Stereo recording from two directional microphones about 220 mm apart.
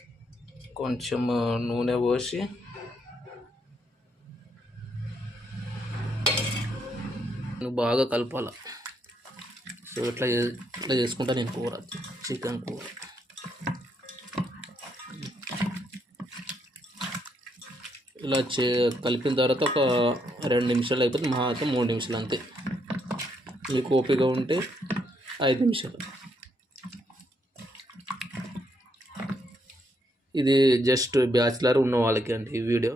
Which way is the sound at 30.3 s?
20° right (ahead or behind).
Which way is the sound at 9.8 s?
10° right (ahead or behind).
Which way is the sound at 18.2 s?
20° right (ahead or behind).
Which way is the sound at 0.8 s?
Centre (ahead or behind).